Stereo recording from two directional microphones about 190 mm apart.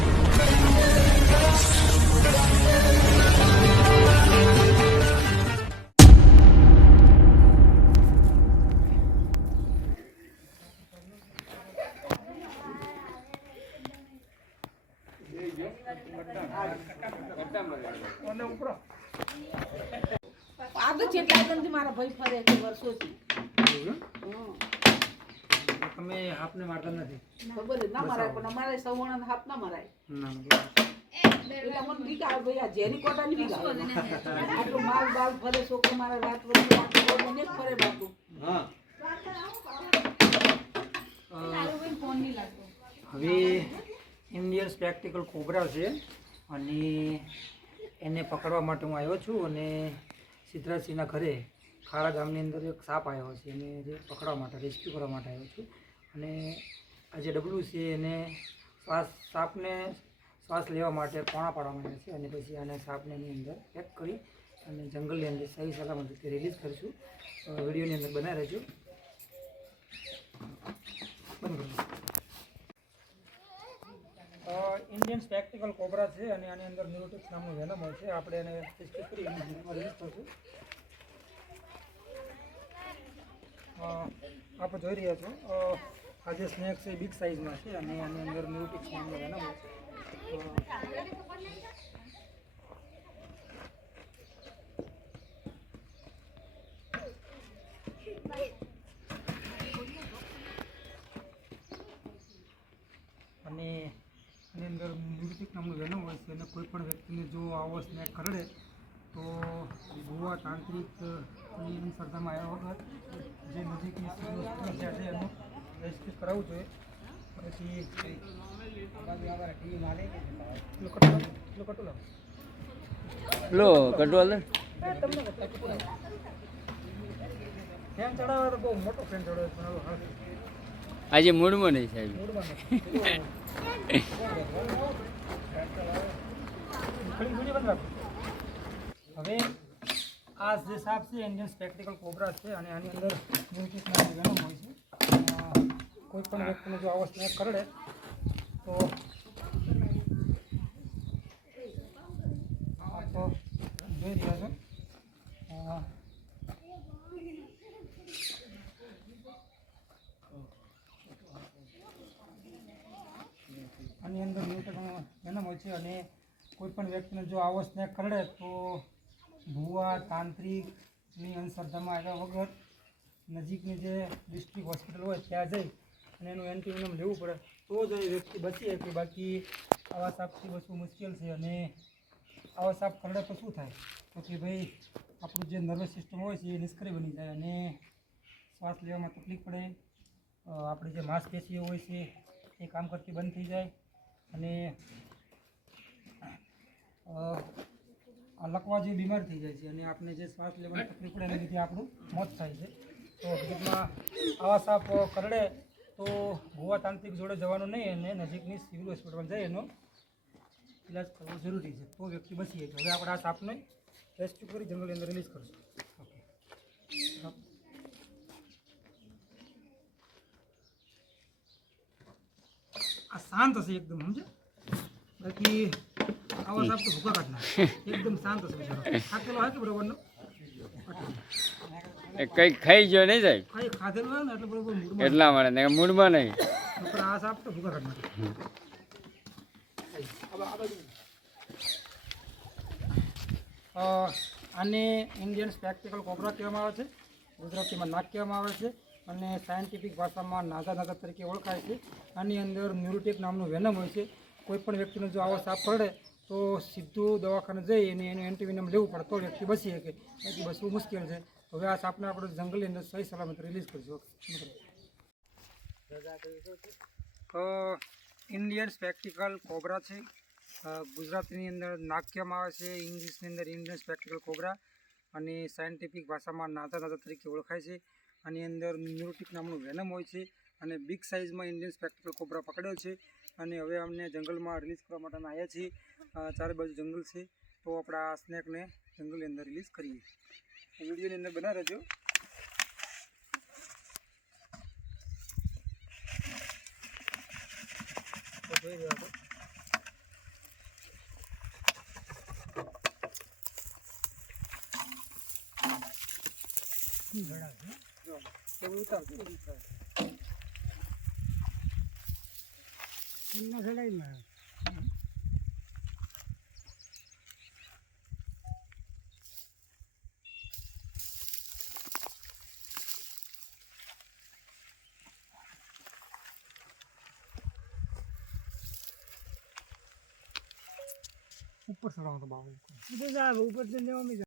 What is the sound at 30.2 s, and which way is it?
Speech, centre (ahead or behind).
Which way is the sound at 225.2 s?
5° right (ahead or behind).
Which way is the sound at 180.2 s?
10° right (ahead or behind).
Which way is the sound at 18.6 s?
Centre (ahead or behind).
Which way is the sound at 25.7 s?
Centre (ahead or behind).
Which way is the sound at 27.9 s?
15° right (ahead or behind).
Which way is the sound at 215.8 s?
20° left (ahead or behind).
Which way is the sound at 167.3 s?
10° right (ahead or behind).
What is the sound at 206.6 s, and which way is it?
A man's voice, 5° right (ahead or behind).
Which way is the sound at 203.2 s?
45° left (ahead or behind).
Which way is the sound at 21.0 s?
60° right (ahead or behind).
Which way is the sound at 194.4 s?
10° right (ahead or behind).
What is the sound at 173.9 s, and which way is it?
Speech, 15° right (ahead or behind).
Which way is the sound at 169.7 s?
15° right (ahead or behind).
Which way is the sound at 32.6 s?
25° right (ahead or behind).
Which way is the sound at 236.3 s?
65° right (ahead or behind).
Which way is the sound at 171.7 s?
25° right (ahead or behind).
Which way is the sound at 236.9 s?
Centre (ahead or behind).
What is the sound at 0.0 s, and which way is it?
Music, centre (ahead or behind).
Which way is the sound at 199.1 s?
70° right (ahead or behind).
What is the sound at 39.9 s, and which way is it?
Music, centre (ahead or behind).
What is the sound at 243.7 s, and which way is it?
Speech, centre (ahead or behind).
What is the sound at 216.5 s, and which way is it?
Rodents, 5° right (ahead or behind).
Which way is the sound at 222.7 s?
Centre (ahead or behind).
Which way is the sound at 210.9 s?
5° right (ahead or behind).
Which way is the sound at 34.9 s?
25° right (ahead or behind).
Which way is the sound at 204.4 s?
10° right (ahead or behind).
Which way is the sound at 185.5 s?
10° right (ahead or behind).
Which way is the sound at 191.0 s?
15° right (ahead or behind).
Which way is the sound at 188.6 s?
50° right (ahead or behind).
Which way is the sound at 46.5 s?
5° right (ahead or behind).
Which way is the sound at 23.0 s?
5° right (ahead or behind).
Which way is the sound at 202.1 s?
20° right (ahead or behind).